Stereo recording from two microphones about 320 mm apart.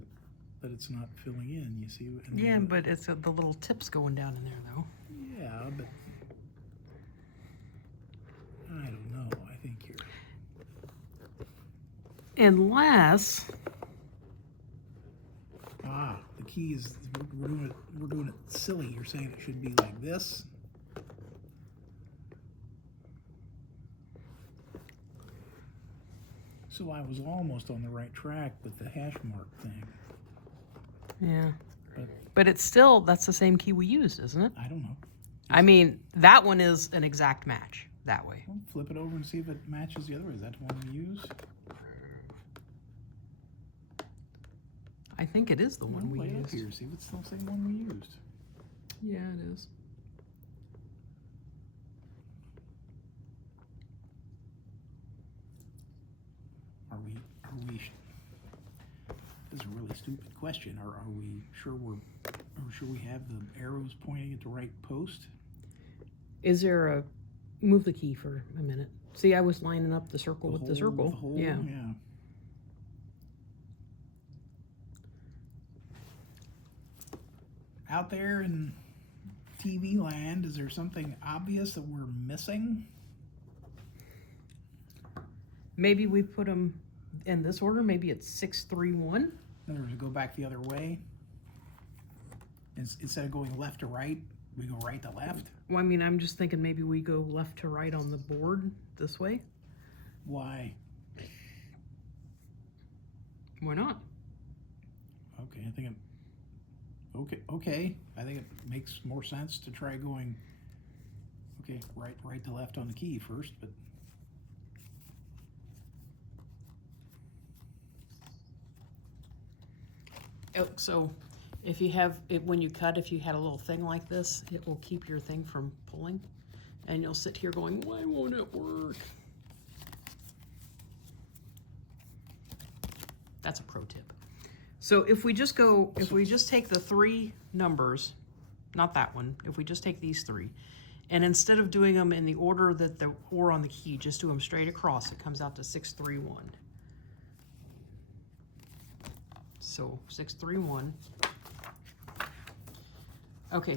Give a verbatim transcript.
But it's not filling in, you see? And yeah, but it's uh, the little tips going down in there, though. Yeah, but I don't know. I think you're... Unless... Ah, the key is we're doing it. We're doing it silly. You're saying it should be like this. So I was almost on the right track with the hash mark thing. Yeah, but, but it's still, that's the same key we used, isn't it? I don't know. I mean, that one is an exact match that way. Well, flip it over and see if it matches the other way. Is that the one we use? I think it is the one we used. Here, see if it's still the same one we used. Yeah, it is. Are we, are we, this is a really stupid question. Are, are we sure we're, are we sure we have the arrows pointing at the right post? Is there a, move the key for a minute. See, I was lining up the circle the with the circle. With the hole, yeah. yeah. Out there in T V land, is there something obvious that we're missing? Maybe we put them in this order. Maybe it's six, three, one. In other words, go back the other way. Instead of going left to right, we go right to left. Well, I mean, I'm just thinking maybe we go left to right on the board this way. Why? Why not? Okay, I think it. Okay, okay. I think it makes more sense to try going. Okay, right, right to left on the key first, but. Oh, so if you have it, when you cut, if you had a little thing like this, it will keep your thing from pulling, and you'll sit here going, why won't it work? That's a pro tip. So if we just go, if we just take the three numbers, not that one, if we just take these three, and instead of doing them in the order that the or on the key, just do them straight across, it comes out to six, three, one. So six, three, one. Okay,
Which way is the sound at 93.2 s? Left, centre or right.
Left.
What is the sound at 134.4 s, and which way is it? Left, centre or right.
Speech, left.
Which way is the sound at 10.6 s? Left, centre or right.
Centre.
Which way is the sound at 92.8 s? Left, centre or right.
Centre.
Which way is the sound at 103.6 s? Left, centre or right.
Left.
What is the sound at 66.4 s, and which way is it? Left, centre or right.
Speech, left.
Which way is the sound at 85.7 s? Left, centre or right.
Left.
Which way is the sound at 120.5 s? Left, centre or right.
Left.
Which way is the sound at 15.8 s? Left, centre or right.
Left.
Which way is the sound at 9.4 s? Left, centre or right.
Left.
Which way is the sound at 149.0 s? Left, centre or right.
Centre.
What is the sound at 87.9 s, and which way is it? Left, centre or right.
Speech, left.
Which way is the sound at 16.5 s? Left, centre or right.
Left.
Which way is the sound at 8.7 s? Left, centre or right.
Left.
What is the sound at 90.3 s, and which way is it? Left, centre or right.
Speech, left.